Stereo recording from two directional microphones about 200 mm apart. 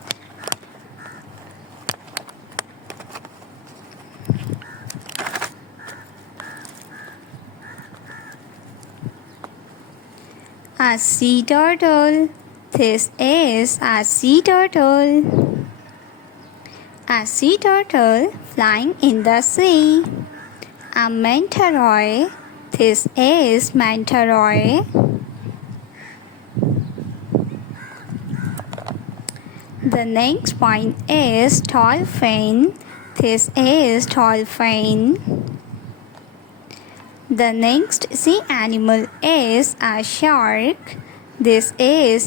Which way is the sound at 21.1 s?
50° left (ahead or behind).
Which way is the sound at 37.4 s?
50° left (ahead or behind).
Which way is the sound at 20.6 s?
50° left (ahead or behind).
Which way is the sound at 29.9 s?
50° left (ahead or behind).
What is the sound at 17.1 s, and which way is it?
A woman's voice, 50° left (ahead or behind).